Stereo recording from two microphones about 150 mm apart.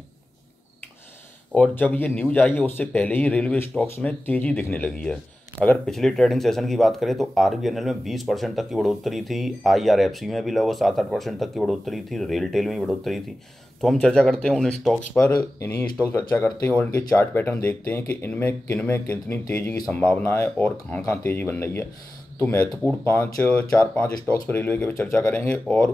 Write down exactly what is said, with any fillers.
और जब ये न्यूज़ आई है उससे पहले ही रेलवे स्टॉक्स में तेज़ी दिखने लगी है। अगर पिछले ट्रेडिंग सेशन की बात करें तो आरबीएनएल में बीस परसेंट तक की बढ़ोतरी थी, आईआरएफसी में भी लगभग सात आठ परसेंट तक की बढ़ोतरी थी, रेलटेल में भी बढ़ोतरी थी। तो हम चर्चा करते हैं उन स्टॉक्स पर, इन्हीं स्टॉक्स पर चर्चा करते हैं और इनके चार्ट पैटर्न देखते हैं कि इनमें किन में कितनी तेज़ी की संभावना है और कहाँ कहाँ तेज़ी बन रही है। तो महत्वपूर्ण पाँच चार पाँच स्टॉक्स पर रेलवे के चर्चा करेंगे और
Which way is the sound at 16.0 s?
20° left (ahead or behind).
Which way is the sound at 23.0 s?
15° left (ahead or behind).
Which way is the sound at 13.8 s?
5° left (ahead or behind).